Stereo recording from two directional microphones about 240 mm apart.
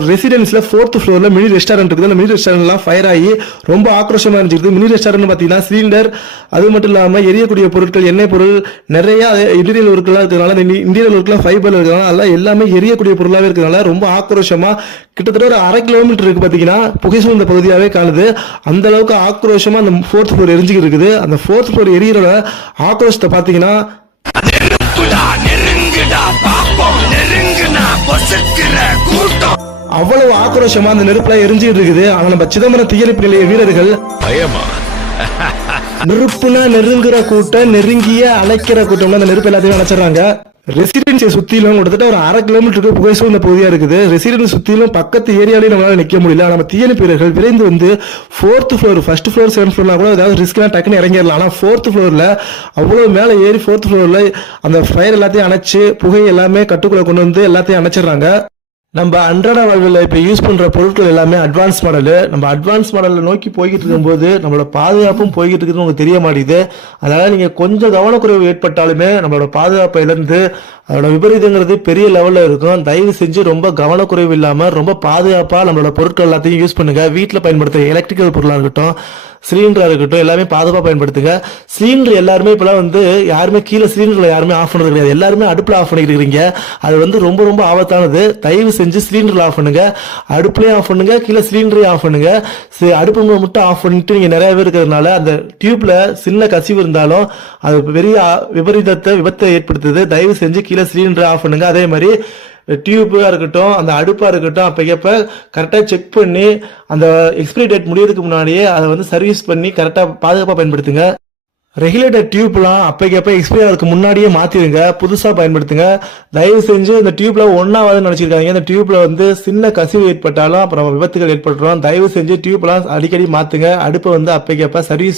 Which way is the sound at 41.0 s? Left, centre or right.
Right.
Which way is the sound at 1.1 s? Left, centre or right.
Right.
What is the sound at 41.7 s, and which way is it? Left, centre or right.
A man's voice, right.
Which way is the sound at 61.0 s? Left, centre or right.
Right.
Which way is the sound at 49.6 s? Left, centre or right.
Right.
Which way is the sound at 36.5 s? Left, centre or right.
Right.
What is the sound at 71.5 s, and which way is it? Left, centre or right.
A man's voice, right.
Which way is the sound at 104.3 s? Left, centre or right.
Right.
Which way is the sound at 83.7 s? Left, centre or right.
Right.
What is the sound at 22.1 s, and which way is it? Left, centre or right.
A man's voice, right.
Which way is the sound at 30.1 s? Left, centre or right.
Right.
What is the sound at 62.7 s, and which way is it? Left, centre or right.
A man's voice, right.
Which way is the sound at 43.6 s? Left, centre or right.
Right.